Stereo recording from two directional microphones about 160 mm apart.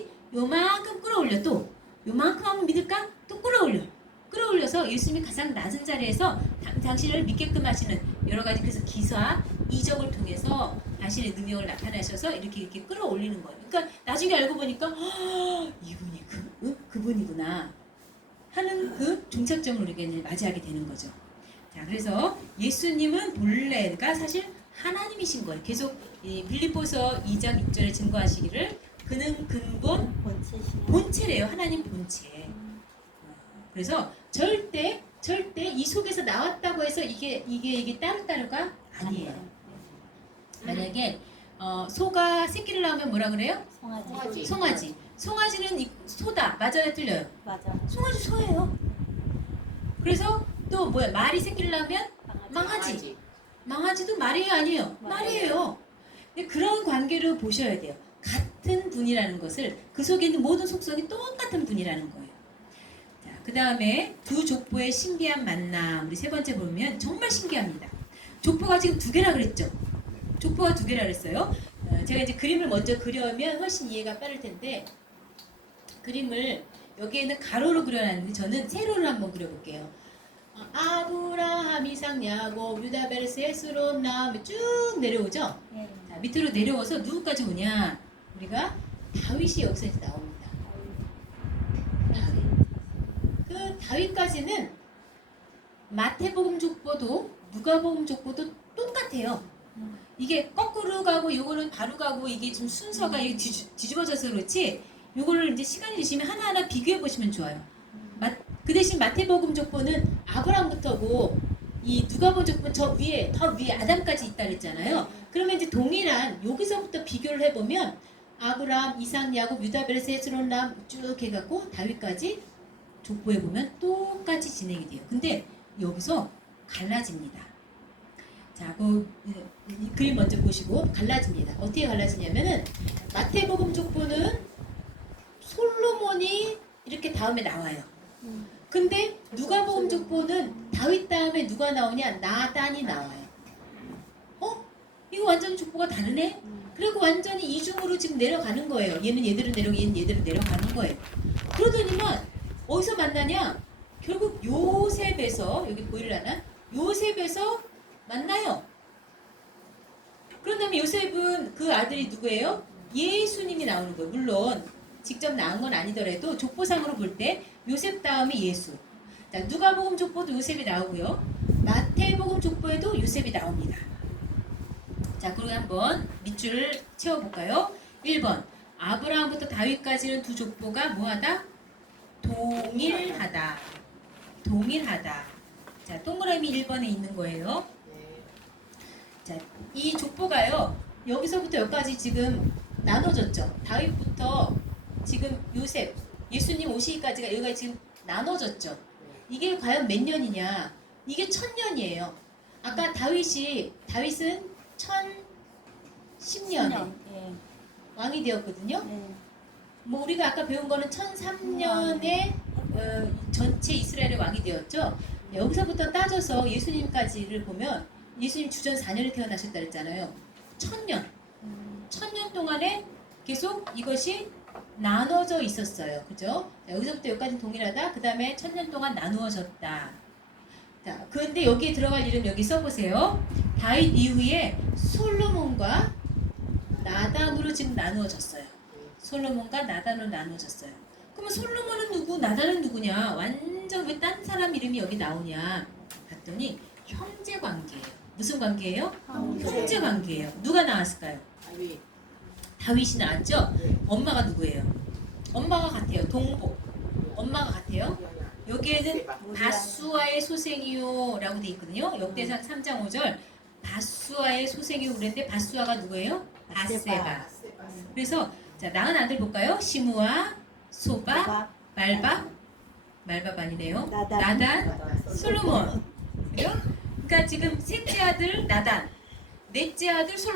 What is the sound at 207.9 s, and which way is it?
A woman's voice, 45° left (ahead or behind).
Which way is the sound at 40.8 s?
45° left (ahead or behind).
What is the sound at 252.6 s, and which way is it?
A woman's voice, 45° left (ahead or behind).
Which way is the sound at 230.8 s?
45° left (ahead or behind).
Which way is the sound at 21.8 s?
45° left (ahead or behind).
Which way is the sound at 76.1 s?
45° left (ahead or behind).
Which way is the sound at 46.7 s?
45° left (ahead or behind).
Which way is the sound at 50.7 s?
45° left (ahead or behind).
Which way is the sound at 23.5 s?
45° left (ahead or behind).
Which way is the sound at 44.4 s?
45° left (ahead or behind).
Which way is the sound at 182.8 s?
45° left (ahead or behind).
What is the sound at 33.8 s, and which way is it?
A woman's voice, 45° left (ahead or behind).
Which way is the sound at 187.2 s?
45° left (ahead or behind).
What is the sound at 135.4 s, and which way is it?
Child singing, 45° left (ahead or behind).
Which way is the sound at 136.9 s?
45° left (ahead or behind).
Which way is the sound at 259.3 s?
45° left (ahead or behind).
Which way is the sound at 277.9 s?
45° left (ahead or behind).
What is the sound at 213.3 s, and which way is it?
A woman's voice, 45° left (ahead or behind).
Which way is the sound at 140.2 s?
45° left (ahead or behind).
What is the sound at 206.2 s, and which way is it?
A woman's voice, 45° left (ahead or behind).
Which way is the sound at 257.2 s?
45° left (ahead or behind).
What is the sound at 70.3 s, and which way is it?
Speech, 45° left (ahead or behind).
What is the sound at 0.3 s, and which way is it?
A woman's voice, 45° left (ahead or behind).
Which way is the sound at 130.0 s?
45° left (ahead or behind).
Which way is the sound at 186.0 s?
45° left (ahead or behind).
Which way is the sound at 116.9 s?
45° left (ahead or behind).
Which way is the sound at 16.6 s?
45° left (ahead or behind).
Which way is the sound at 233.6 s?
45° left (ahead or behind).